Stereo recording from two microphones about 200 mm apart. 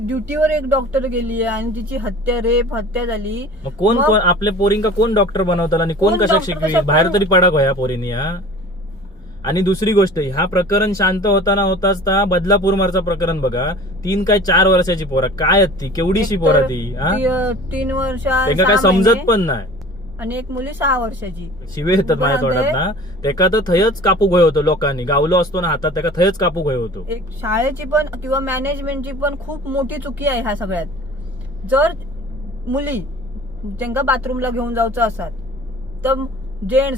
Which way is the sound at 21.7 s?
15° left (ahead or behind).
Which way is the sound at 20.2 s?
10° right (ahead or behind).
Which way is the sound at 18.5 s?
20° left (ahead or behind).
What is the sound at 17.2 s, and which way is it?
Speech, 10° right (ahead or behind).